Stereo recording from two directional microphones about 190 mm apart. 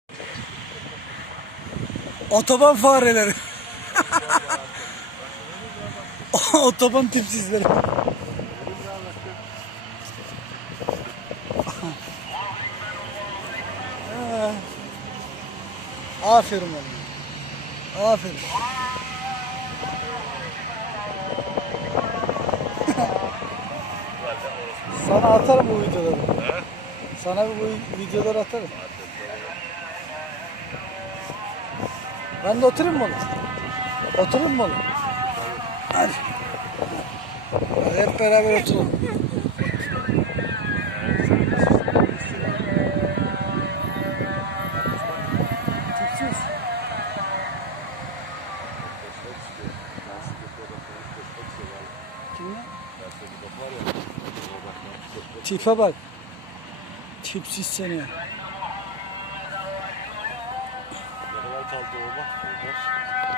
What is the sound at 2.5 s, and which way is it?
Speech, 10° left (ahead or behind).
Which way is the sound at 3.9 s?
15° left (ahead or behind).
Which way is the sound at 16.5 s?
Centre (ahead or behind).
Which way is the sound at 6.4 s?
15° left (ahead or behind).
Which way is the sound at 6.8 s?
25° left (ahead or behind).